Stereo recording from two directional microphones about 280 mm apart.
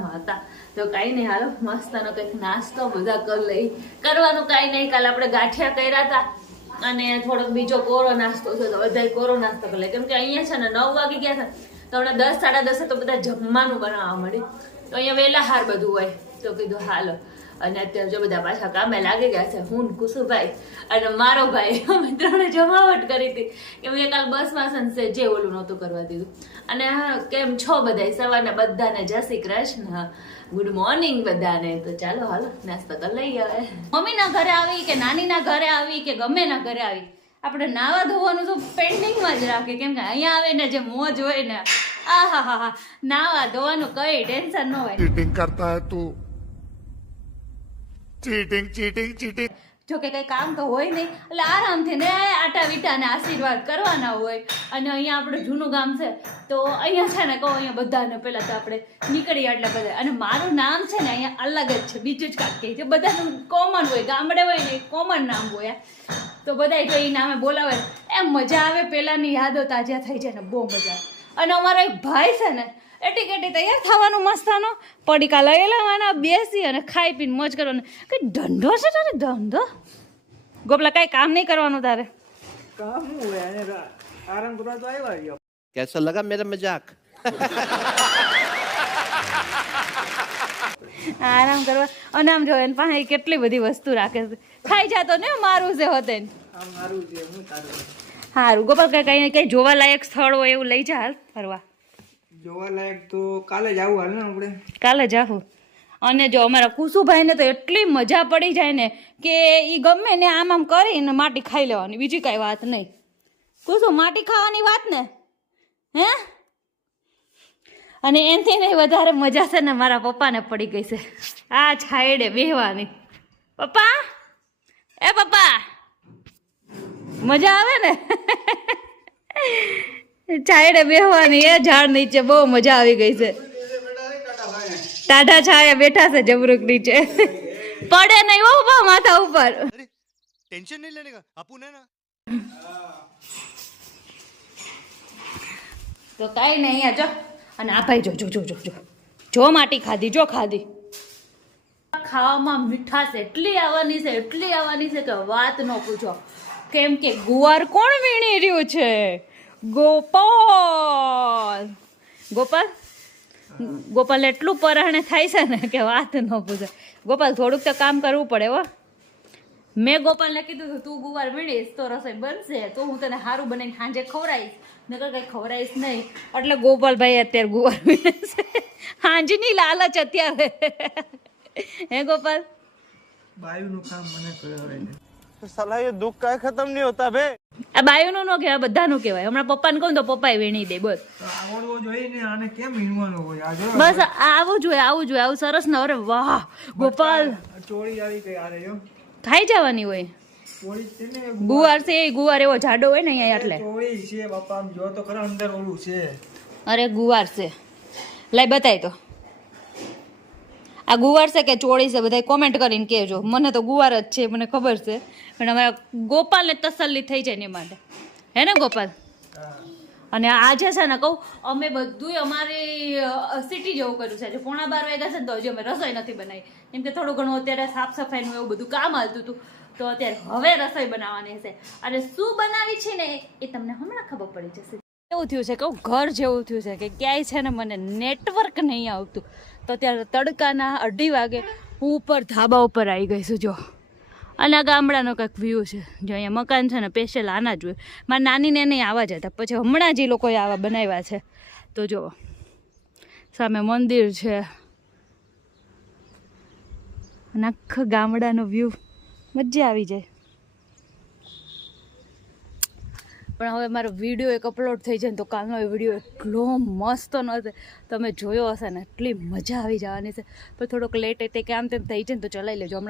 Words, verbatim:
હતા. તો કાંઈ નહીં, હાલો મસ્તનો કંઈક નાસ્તો બધા કરી લઈ. કરવાનું કાંઈ નહીં, કાલે આપણે ગાંઠિયા કર્યા હતા અને થોડોક બીજો કોરો નાસ્તો છે તો બધા કોરો નાસ્તો કરી લે. કેમ કે અહીંયા છે ને નવ વાગી ગયા છે તો હમણાં દસ સાડા દસે તો બધા જમવાનું બનાવવા મળી. તો અહીંયા વહેલા હાર બધું હોય તો કીધું હાલો. અને અત્યારે જો બધા પાછા કામે લાગી ગયા છે. હું કુસુભાઈ અને મારો ભાઈ અમે ત્રણે જમાવટ કરી હતી કે મેં કાલ બસમાં છે જે ઓલું નહોતું કરવા દીધું. અને હા કેમ છો બધા? સવારના બધાને જય શ્રી કૃષ્ણ, ગુડ મોર્નિંગ બધાને. તો ચાલો હાલો નાસ્તો કરી લઈએ. હવે મમ્મીના ઘરે આવી કે નાનીના ઘરે આવી કે ગમે ના ઘરે આવી, આપણે નાવા ધોવાનું તો પેન્ડિંગમાં જ રાખીએ. કેમ કે અહીંયા આવીને જે મોજ હોય ને, આ હા હા હા નાવા ધોવાનું કઈ ટેન્શન ન હોય. ચીટિંગ કરતા હે તું, ચીટિંગ ચીટિંગ ચીટિંગ. જો કે કઈ કામ તો હોય નહીં એટલે આરામથી ને આટા વીટાને આશીર્વાદ કરવાના હોય. અને અહીંયા આપણે જૂનું ગામ છે તો અહીંયા છે ને કહો અહીંયા બધાને પહેલા તો આપણે નીકળીએ એટલે બધા. અને મારું નામ છે ને અહીંયા અલગ જ છે, બીજું જ કાંક કહે છે. બધાનું કોમન હોય, ગામડે હોય ને કોમન નામ હોય તો બધા જો એ નામે બોલાવે એમ મજા આવે. પહેલાંની યાદો તાજા થઈ જાય ને બહુ મજા આવે. અને અમારો એક ભાઈ છે ને એટી કેટી તૈયાર થવાનું મસ્તાનો, પડીકા લઈ લેવાના, બેસી અને ખાઈ પીને મોજ કરવાનું. કઈ ધંધો છે તારે? ધંધો ગોપલા કઈ કામ નહીં કરવાનું તારે? કામ હોય આરામ કરવા તો આવ્યા. કેસો લગા મેરા મજાક? આરામ કરવા. અને આમ જો એને પાસે કેટલી બધી વસ્તુ રાખે છે. ખાઈ જાતો ને મારું છે હોતે મારું છે. હું તારું સારું ગોપાલ કઈ કઈ કઈ જોવાલાયક સ્થળ હોય એવું લઈ જા હાલ ફરવા. જોવાલાયક તો કાલે જ આવું હાલ ને આપણે કાલે જ આવું. અને જો અમારા કુસુભાઈને તો એટલી મજા પડી જાય ને કે એ ગમે ને આમ આમ કરીને માટી ખાઈ લેવાની, બીજી કાંઈ વાત નહીં. કુસુ માટી ખાવાની વાત ને હે. અને એનાથી નહીં વધારે મજા છે ને મારા પપ્પાને પડી ગઈ છે આ છાયડે બેહવાની. પપ્પા એ પપ્પા મજા આવે ને છાયડે બેહવાની, એ ઝાડ નીચે બહુ મજા આવી ગઈ છે. ટાઢા છાયા બેઠા છે જબરૂક નીચે, પડે નહીં હો બા માથા ઉપર. ટેન્શન નહીં લેને કા આપુ ને ના. તો કાઈ નહીં અહીંયા જો. અને આ ભાઈ જો જો જો જો જો માટી ખાધી, જો ખાધી. ખાવામાં મીઠાશ એટલી આવવાની છે, એટલી આવવાની છે કે વાત ન પૂછો. કેમ કે ગુવાર કોણ વીણી રહ્યું છે? ગોપાલ. ગોપાલ ગોપાલ એટલું પરાણે થાય છે ને કે વાત ન પૂછે. ગોપાલ થોડુંક તો કામ કરવું પડે હો. મેં ગોપાલને કીધું હતું તું ગુવાર વીણીશ તો રસોઈ બનશે, તો હું તને સારું બનાવીને સાંજે ખવડાવીશ. નકર કંઈ ખવડાવીશ નહીં. એટલે ગોપાલભાઈ અત્યારે ગુવાર વીણે છે. સાંજની લાલચ અત્યારે. હે ગોપાલ બાયુનું કામ મને કરે સાલા એ દુઃખ કાય ખતમ નહીં હોતા બે. આ બાયુનું નો કહેવાય, બધાનું કહેવાય. હમણાં પપ્પાને કહું તો પપ્પાએ વીણી દે. બસ આવડવું જોઈએ ને આને, કેમ વીણવાનું હોય? બસ આવું જોઈએ, આવું જોઈએ, આવું સરસ ને. અરે વાહ ગોપાલ ચોળી આવી ગઈ. આરે જો ખાઈ જવાની હોય ચોળી છે ને. ગુવાર છે એ ગુવાર એવો જાડો હોય ને અહીંયા એટલે ચોળી છે. બાપા આમ જો તો ખરા અંદર ઓલું છે. અરે ગુવાર છે, લાઈ બતાય તો. આ ગુવાર છે કે ચોળી છે બધા કોમેન્ટ કરીને કહેજો. મને તો ગુવાર જ છે મને ખબર છે, પણ અમારા ગોપાલને તસલ્લી થઈ જાય ને એ માટે. હે ને ગોપાલ? અને આજે છે ને કહું અમે બધું અમારી સિટી જેવું કર્યું છે. પોણા બાર વાગ્યા છે ને તો હજી અમે રસોઈ નથી બનાવી. કેમ કે થોડું ઘણું અત્યારે સાફ સફાઈનું એવું બધું કામ હાલતું હતું તો અત્યારે હવે રસોઈ બનાવવાની છે. અને શું બનાવી છે ને એ તમને હમણાં ખબર પડી જશે. એવું થયું છે કહું ઘર જેવું થયું છે કે ક્યાંય છે ને મને નેટવર્ક નહીં આવતું. તો ત્યારે તડકાના અઢી વાગે હું ઉપર ધાબા ઉપર આવી ગઈ છું જો. અને આ ગામડાનો કંઈક વ્યૂ છે. જો અહીંયા મકાન છે ને સ્પેશિયલ આના જ હોય. મારા નાનીને નહીં આવવા જતા, પછી હમણાં જ એ લોકોએ આવા બનાવ્યા છે. તો જુઓ સામે મંદિર છે અને આખા ગામડાનો વ્યૂ મજા આવી જાય. પણ હવે મારો વિડીયો એક અપલોડ થઈ જાય ને તો કાલનો એ વિડીયો એટલો મસ્ત નહોતો, તમે જોયો હશે ને એટલી મજા આવી જવાની છે. પણ થોડોક લેટ તે કે આમ તેમ થઈ જાય ને તો ચલાવી લેજો. હમણાં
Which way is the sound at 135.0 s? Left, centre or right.
Centre.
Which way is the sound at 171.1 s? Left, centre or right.
Centre.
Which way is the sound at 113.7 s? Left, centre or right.
Centre.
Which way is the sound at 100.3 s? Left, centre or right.
Centre.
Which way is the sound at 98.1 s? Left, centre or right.
Centre.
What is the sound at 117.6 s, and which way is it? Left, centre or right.
A woman's voice, centre.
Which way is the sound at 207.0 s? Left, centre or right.
Centre.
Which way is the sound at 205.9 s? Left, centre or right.
Centre.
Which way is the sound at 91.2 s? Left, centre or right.
Right.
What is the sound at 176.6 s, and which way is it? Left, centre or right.
Speech, centre.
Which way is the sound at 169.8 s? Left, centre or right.
Centre.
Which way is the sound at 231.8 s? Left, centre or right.
Centre.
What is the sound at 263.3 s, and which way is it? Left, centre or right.
Speech, centre.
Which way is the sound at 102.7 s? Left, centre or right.
Centre.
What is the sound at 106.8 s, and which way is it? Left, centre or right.
A woman's voice, centre.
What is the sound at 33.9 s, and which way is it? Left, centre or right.
A woman's voice, centre.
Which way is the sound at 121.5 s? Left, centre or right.
Centre.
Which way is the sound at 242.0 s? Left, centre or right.
Centre.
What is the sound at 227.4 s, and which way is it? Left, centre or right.
A woman's voice, centre.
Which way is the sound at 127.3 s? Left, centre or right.
Centre.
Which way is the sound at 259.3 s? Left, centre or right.
Centre.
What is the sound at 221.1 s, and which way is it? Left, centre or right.
Speech, centre.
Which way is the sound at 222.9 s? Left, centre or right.
Centre.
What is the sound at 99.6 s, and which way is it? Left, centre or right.
Speech, right.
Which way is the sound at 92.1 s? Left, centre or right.
Centre.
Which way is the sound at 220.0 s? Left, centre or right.
Centre.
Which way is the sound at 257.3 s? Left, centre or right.
Centre.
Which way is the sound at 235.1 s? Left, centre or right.
Centre.